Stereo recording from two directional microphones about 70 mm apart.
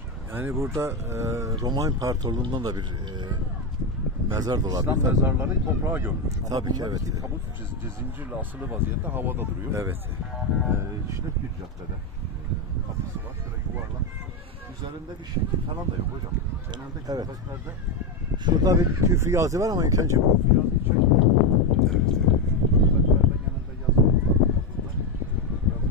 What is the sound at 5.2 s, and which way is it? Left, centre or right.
Speech, right.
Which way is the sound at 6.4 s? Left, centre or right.
Right.